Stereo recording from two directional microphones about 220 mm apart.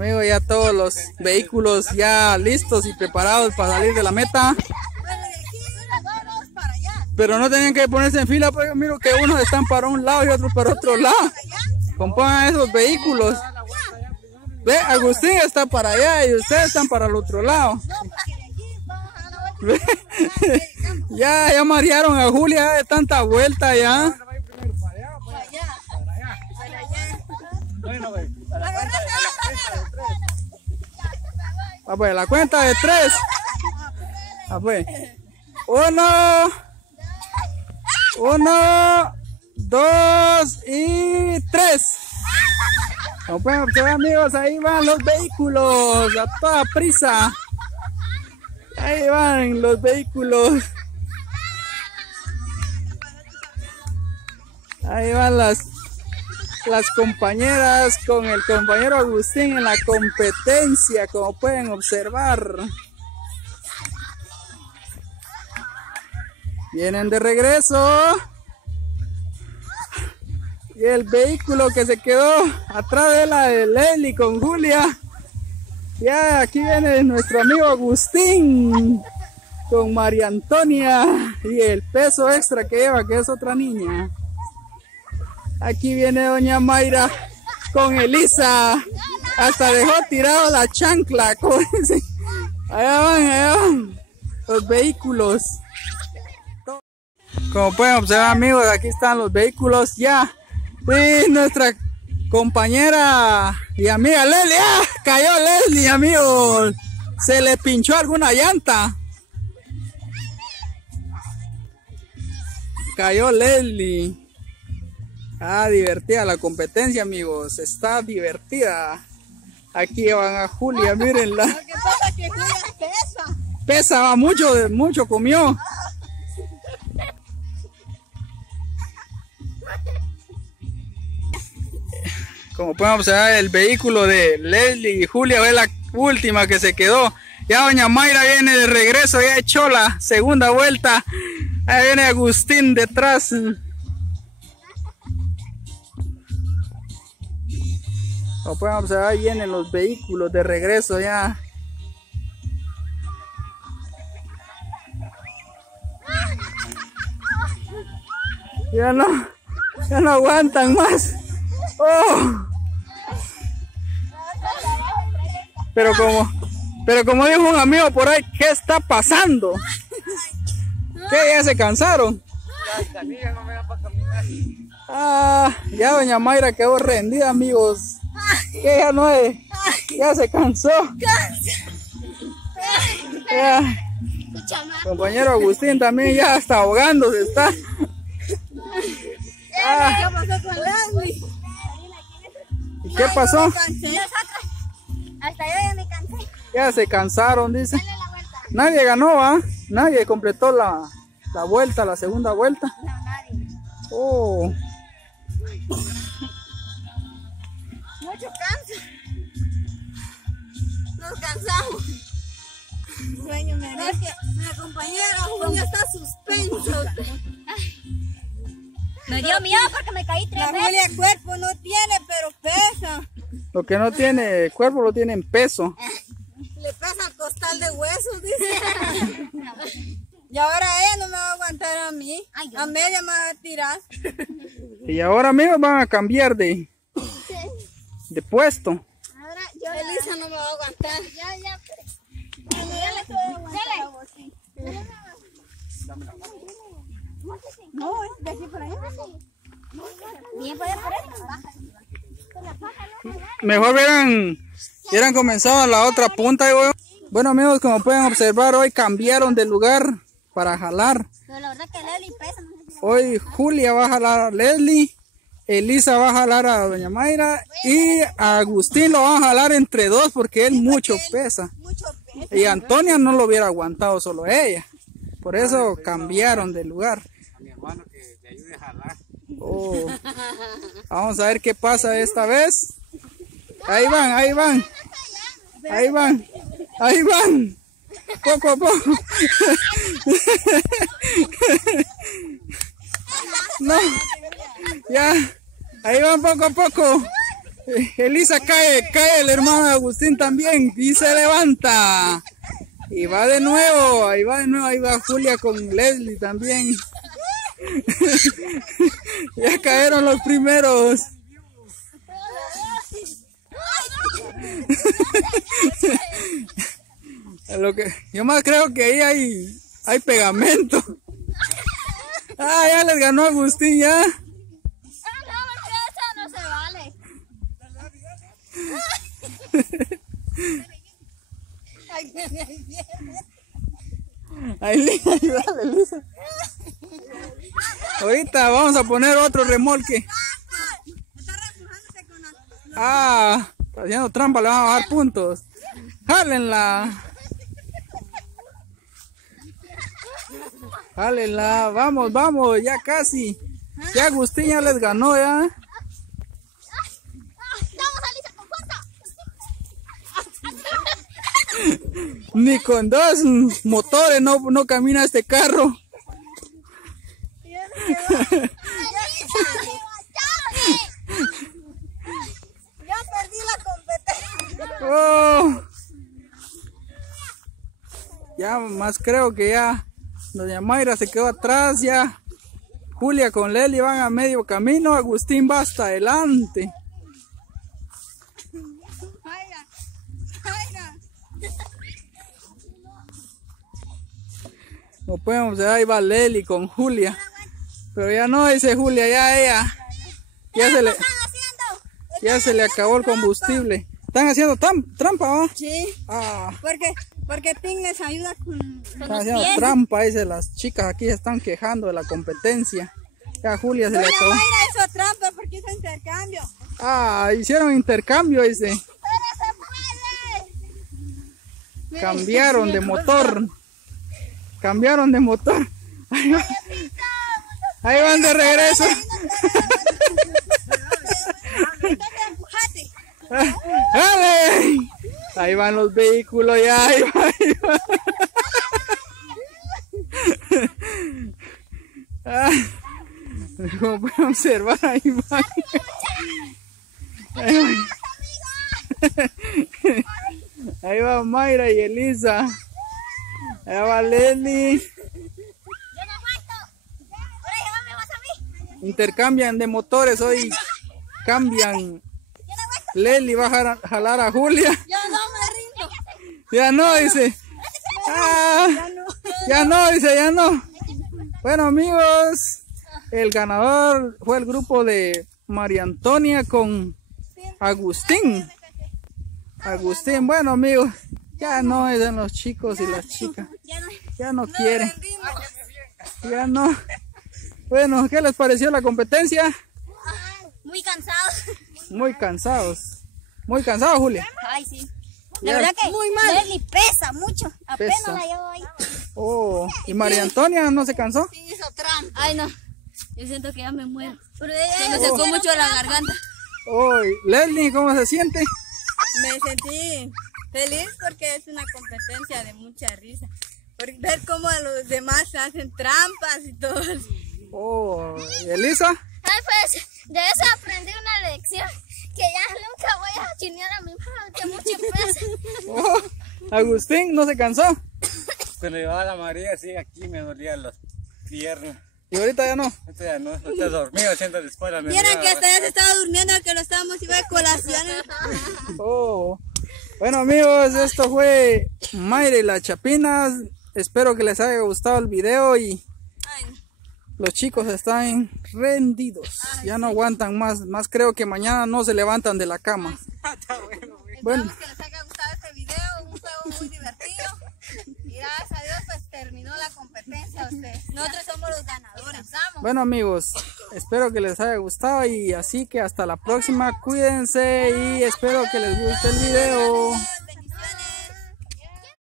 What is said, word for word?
Amigo, ya todos los vehículos ya listos y preparados para salir de la meta. Pero no tenían que ponerse en fila, porque miro que unos están para un lado y otros para otro lado. Compongan esos vehículos. Ve, Agustín está para allá y ustedes están para el otro lado. Ve, ya, ya marearon a Julia de tanta vuelta ya. Ah, pues, la cuenta de tres. Ah, pues. Uno. Uno. Dos y tres. Como pueden observar, amigos, ahí van los vehículos a toda prisa. Ahí van los vehículos. Ahí van las las compañeras con el compañero Agustín en la competencia, como pueden observar. Vienen de regreso. Y el vehículo que se quedó atrás de la de Leslie con Julia. Ya, aquí viene nuestro amigo Agustín con María Antonia y el peso extra que lleva, que es otra niña. Aquí viene doña Mayra con Elisa. Hasta dejó tirado la chancla. Allá van, allá van los vehículos. Como pueden observar, amigos, aquí están los vehículos ya. Y nuestra compañera y amiga Leslie, ¡ah! Cayó Leslie, amigos. Se le pinchó alguna llanta. Cayó Leslie. Ah, divertida la competencia, amigos. Está divertida. Aquí van a Julia, mírenla. Lo que pasa es que Julia pesa. Pesa, mucho, mucho comió. Como pueden observar, el vehículo de Leslie y Julia es la última que se quedó. Ya doña Mayra viene de regreso, ya echó la segunda vuelta. Ahí viene Agustín detrás. Como pueden observar, vienen los vehículos de regreso ya. Ya no, ya no aguantan más. Oh. Pero como, pero como dijo un amigo por ahí, ¿qué está pasando? ¿Qué? ¿Ya se cansaron? Ah, ya doña Mayra quedó rendida, amigos. Que ya no es, ya se cansó. Ya. Compañero Agustín también ya está ahogándose, está. Ah. ¿Qué pasó con Leslie? ¿Y qué pasó? Hasta yo ya me cansé. Ya se cansaron, dice. Nadie ganó, ¿va? ¿eh? Nadie completó la, la vuelta, la segunda vuelta. No, nadie. Oh. Mucho cansa. Nos cansamos. Sueño me no, es que la compañera Julia está suspenso. Me dio miedo porque me caí tres la veces. Julia cuerpo no tiene, pero pesa. Lo que no tiene cuerpo lo tiene en peso. Le pesa el costal de huesos, dice. Y ahora ella no me va a aguantar a mí. Ay, a media me va a tirar. Y ahora, amigos, van a cambiar de, de puesto. Ahora yo Elisa no me va a aguantar. Ya, ya. Ya le estoy aguantando a vos, sí. No, de aquí para allá. Bien, puede por ahí. Mejor hubieran, hubieran comenzado en la otra punta. Bueno, amigos, como pueden observar, hoy cambiaron de lugar para jalar. Pero la verdad que Leslie pesa. Hoy Julia va a jalar a Leslie, Elisa va a jalar a doña Mayra y a Agustín lo van a jalar entre dos porque él mucho pesa. Y Antonia no lo hubiera aguantado solo ella. Por eso cambiaron de lugar. A mi hermano que te ayude a jalar. Oh. Vamos a ver qué pasa esta vez. Ahí van, ahí van. Ahí van. Ahí van. போ போ போ no ya ahí van poco a poco. Elisa cae, cae el hermano Agustín también y se levanta y va de nuevo, ahí va de nuevo, ahí va Julia con Leslie también. Ya cayeron los primeros. Lo que yo más creo que ahí hay hay pegamento. Ah, ya les ganó Agustín ya. No, porque eso no se vale. Ahí, ayúdale, Lisa. Ahorita vamos a poner otro remolque. Ah, está haciendo trampa, le van a bajar puntos. Jálenla. Jálenla, vamos, vamos, ya casi. Ya Agustín ya les ganó ya. Ni con dos motores no, no camina este carro. Ya perdí la competencia. Oh. Ya más creo que ya doña Mayra se quedó atrás, ya Julia con Leli van a medio camino, Agustín va hasta adelante. Como pueden observar, ahí va Leli con Julia, pero ya no dice Julia, ya ella, ya se le, ya se le acabó el combustible. ¿Están haciendo trampa, va? Sí, ah. porque Porque Ping les ayuda con, con están haciendo pies. Trampa, dice las chicas aquí se están quejando de la competencia. Ya Julia se le acabó. Mayra hizo trampa porque hizo intercambio. Ah, hicieron intercambio, dice. Pero se puede. Cambiaron de motor. Cambiaron de motor. Ahí, va. Ahí van de regreso. ¡Dale! Ahí van los vehículos ya, ahí va, ahí va. Ah, como pueden observar, ahí van. Ahí va. Ahí va Mayra y Elisa. Ahí va Lenny. Intercambian de motores hoy. Cambian. Leli va a jalar a Julia. Ya no me rindo. Ya no, dice. Ah, ya no, dice, ya no. Bueno, amigos, el ganador fue el grupo de María Antonia con Agustín. Agustín, bueno, amigos, ya no eran los chicos y las chicas. Ya no quieren. Ya no. Bueno, ¿qué les pareció la competencia? Muy cansados. Muy cansados. Muy cansados, Julia. Ay, sí. La verdad que muy mal. Leslie pesa mucho. Apenas pesa. La llevo ahí. Oh, ¿y María Antonia no se cansó? Sí, hizo trampa. Ay, no. Yo siento que ya me muero. Pero ella me secó oh. mucho la garganta. Oh, Leslie, ¿cómo se siente? Me sentí feliz porque es una competencia de mucha risa. Por ver cómo los demás hacen trampas y todo. Oh, ¿y Elisa? Ay, pues, de eso aprendí una lección, que ya nunca voy a chinear a mi mamá, que mucho pesa. Oh, Agustín, ¿no se cansó? Cuando llevaba la María, sí, aquí me dolían las piernas. ¿Y ahorita ya no? Ahorita ya no, está dormido, siento la espalda. Vieron que hasta ya se estaba durmiendo, que lo estábamos iba de colación. Oh, bueno amigos, esto fue Mayra y las Chapinas. Espero que les haya gustado el video y... los chicos están rendidos, ya no aguantan más, más creo que mañana no se levantan de la cama. Bueno, esperamos que les haya gustado este video, un juego muy divertido. Y gracias a Dios pues terminó la competencia ustedes. Nosotros somos los ganadores. Bueno amigos, espero que les haya gustado y así que hasta la próxima, cuídense y espero que les guste el video.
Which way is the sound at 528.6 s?
35° right (ahead or behind).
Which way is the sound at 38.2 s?
25° right (ahead or behind).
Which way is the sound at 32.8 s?
20° right (ahead or behind).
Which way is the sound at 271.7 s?
50° right (ahead or behind).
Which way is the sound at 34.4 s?
25° right (ahead or behind).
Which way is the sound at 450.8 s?
35° right (ahead or behind).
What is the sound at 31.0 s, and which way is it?
Music, 10° right (ahead or behind).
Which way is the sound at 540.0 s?
20° right (ahead or behind).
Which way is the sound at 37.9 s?
5° right (ahead or behind).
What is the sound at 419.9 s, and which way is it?
Goat, 25° right (ahead or behind).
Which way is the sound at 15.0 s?
20° right (ahead or behind).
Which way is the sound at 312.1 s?
35° right (ahead or behind).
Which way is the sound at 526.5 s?
35° right (ahead or behind).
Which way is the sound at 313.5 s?
30° right (ahead or behind).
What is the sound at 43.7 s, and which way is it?
Speech, 10° right (ahead or behind).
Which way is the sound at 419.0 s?
25° right (ahead or behind).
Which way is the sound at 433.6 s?
20° right (ahead or behind).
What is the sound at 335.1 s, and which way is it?
Speech, 25° right (ahead or behind).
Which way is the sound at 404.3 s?
30° right (ahead or behind).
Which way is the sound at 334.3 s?
25° right (ahead or behind).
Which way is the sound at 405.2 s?
30° right (ahead or behind).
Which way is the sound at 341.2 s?
45° right (ahead or behind).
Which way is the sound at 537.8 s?
80° right.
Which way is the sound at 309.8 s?
30° right (ahead or behind).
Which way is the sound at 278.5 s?
25° right (ahead or behind).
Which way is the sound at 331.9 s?
25° right (ahead or behind).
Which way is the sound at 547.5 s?
20° right (ahead or behind).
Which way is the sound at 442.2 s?
35° right (ahead or behind).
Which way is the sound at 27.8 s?
20° right (ahead or behind).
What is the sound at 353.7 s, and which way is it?
Snake, 20° right (ahead or behind).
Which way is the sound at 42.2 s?
10° right (ahead or behind).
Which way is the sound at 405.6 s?
30° right (ahead or behind).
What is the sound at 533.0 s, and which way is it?
A man's voice, 35° right (ahead or behind).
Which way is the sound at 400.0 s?
35° right (ahead or behind).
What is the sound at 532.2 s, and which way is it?
Speech, 10° right (ahead or behind).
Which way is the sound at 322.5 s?
35° right (ahead or behind).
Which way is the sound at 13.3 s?
40° right (ahead or behind).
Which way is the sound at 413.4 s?
20° right (ahead or behind).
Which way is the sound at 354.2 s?
35° right (ahead or behind).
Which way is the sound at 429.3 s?
35° right (ahead or behind).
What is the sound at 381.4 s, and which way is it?
Speech, 30° right (ahead or behind).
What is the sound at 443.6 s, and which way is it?
Speech, 30° right (ahead or behind).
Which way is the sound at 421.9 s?
40° right (ahead or behind).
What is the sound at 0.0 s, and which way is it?
A man's voice, 5° right (ahead or behind).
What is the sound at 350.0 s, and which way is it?
Speech, 20° right (ahead or behind).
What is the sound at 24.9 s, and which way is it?
Music, 35° right (ahead or behind).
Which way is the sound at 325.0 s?
30° right (ahead or behind).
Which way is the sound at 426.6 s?
25° right (ahead or behind).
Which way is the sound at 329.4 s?
30° right (ahead or behind).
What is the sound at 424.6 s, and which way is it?
Speech, 30° right (ahead or behind).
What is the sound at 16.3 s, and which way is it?
A man's voice, 25° right (ahead or behind).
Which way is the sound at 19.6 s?
30° right (ahead or behind).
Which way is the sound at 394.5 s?
25° right (ahead or behind).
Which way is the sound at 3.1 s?
20° right (ahead or behind).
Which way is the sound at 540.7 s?
30° right (ahead or behind).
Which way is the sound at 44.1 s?
20° right (ahead or behind).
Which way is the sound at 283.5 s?
20° right (ahead or behind).